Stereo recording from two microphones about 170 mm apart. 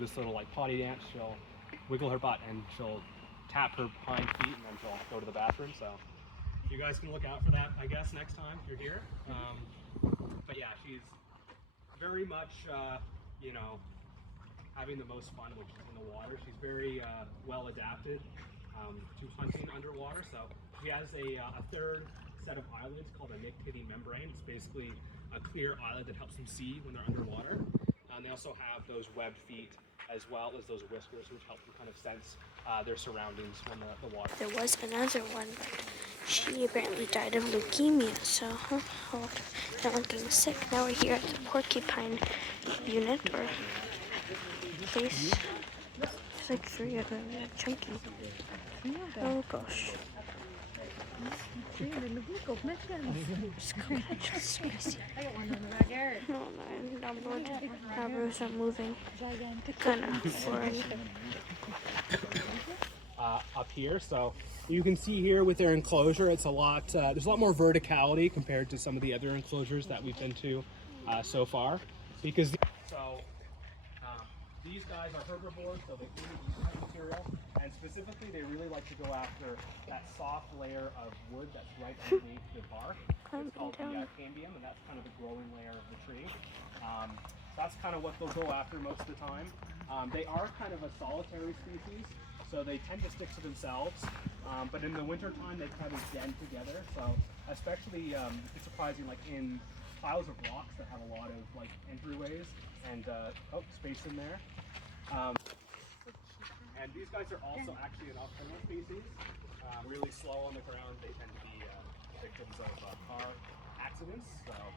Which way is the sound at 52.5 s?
15° left (ahead or behind).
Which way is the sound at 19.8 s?
40° left (ahead or behind).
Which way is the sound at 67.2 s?
65° right (ahead or behind).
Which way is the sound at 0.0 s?
35° left (ahead or behind).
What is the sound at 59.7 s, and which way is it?
A woman's voice, centre (ahead or behind).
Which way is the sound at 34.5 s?
Centre (ahead or behind).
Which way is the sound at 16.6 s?
40° left (ahead or behind).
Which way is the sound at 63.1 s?
40° right (ahead or behind).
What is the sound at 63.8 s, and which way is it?
Speech, 40° right (ahead or behind).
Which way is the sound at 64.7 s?
50° right (ahead or behind).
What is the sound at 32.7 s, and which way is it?
Speech, 40° left (ahead or behind).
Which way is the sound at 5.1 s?
45° left (ahead or behind).